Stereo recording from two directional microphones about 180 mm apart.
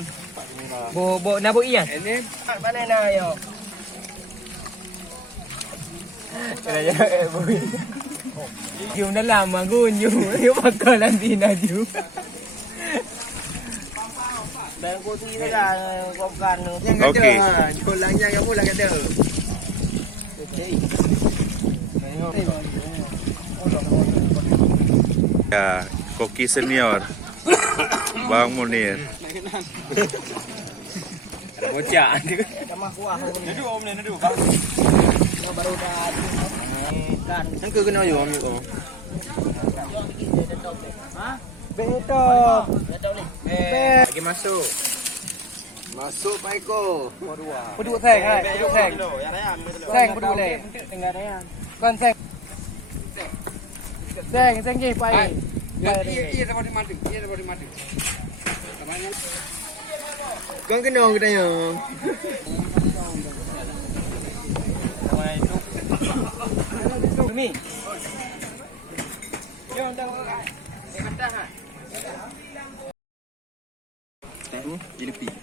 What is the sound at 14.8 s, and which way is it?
Speech, 20° left (ahead or behind).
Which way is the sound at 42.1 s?
35° left (ahead or behind).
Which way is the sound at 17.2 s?
65° left (ahead or behind).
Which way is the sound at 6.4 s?
15° right (ahead or behind).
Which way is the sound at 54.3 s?
35° left (ahead or behind).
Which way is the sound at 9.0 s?
Centre (ahead or behind).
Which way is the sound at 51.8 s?
50° left (ahead or behind).